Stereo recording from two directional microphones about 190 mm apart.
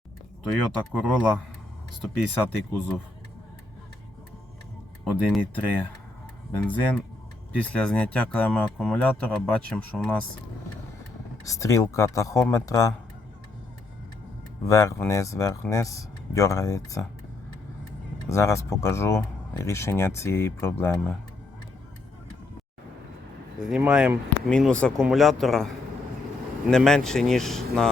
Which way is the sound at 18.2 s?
15° left (ahead or behind).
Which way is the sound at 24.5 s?
5° left (ahead or behind).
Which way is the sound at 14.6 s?
15° left (ahead or behind).